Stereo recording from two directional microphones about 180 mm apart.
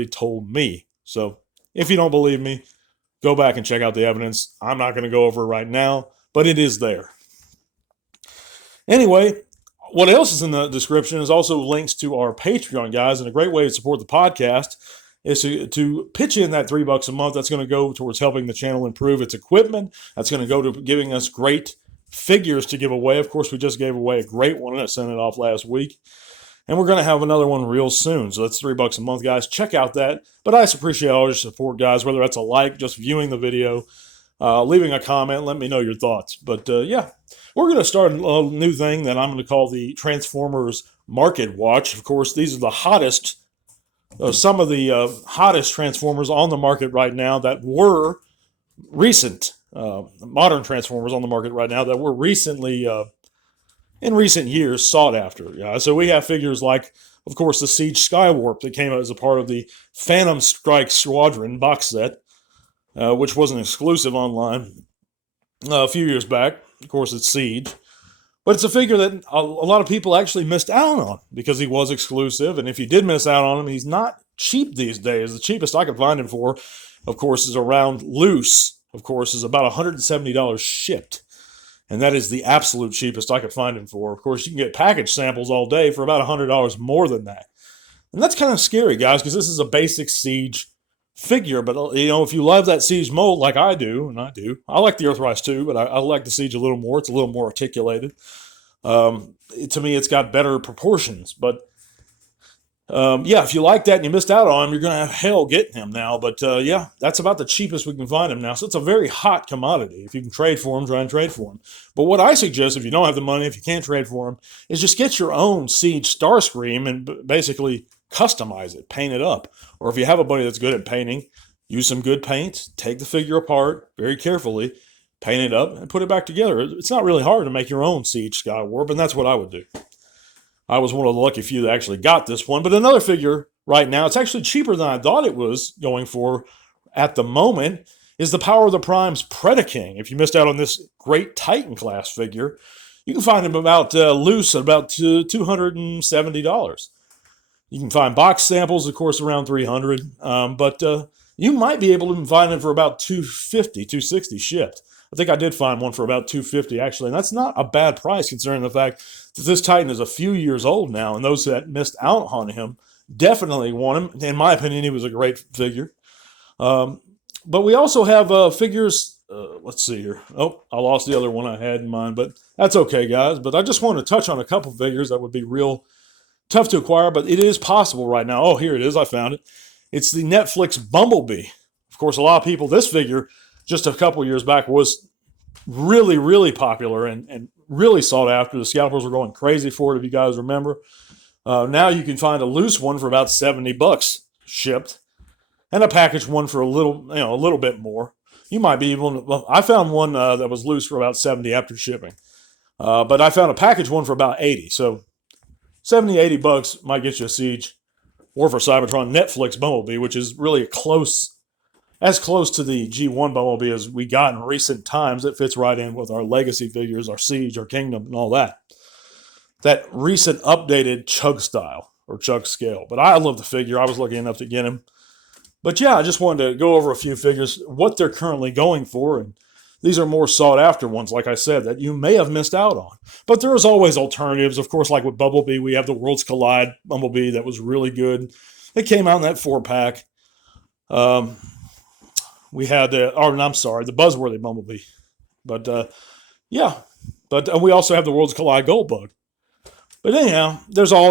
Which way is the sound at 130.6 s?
35° right (ahead or behind).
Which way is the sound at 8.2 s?
50° right (ahead or behind).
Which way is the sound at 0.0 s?
35° right (ahead or behind).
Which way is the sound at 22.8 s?
35° right (ahead or behind).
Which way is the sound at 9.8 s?
40° right (ahead or behind).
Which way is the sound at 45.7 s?
35° right (ahead or behind).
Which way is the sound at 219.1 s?
30° right (ahead or behind).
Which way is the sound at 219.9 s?
25° right (ahead or behind).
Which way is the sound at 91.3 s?
35° right (ahead or behind).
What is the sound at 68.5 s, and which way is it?
A man's voice, 25° right (ahead or behind).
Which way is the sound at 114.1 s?
30° right (ahead or behind).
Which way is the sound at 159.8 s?
30° right (ahead or behind).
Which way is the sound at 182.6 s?
30° right (ahead or behind).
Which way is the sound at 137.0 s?
30° right (ahead or behind).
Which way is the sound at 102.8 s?
35° right (ahead or behind).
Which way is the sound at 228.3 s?
35° right (ahead or behind).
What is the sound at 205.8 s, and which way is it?
A man's voice, 25° right (ahead or behind).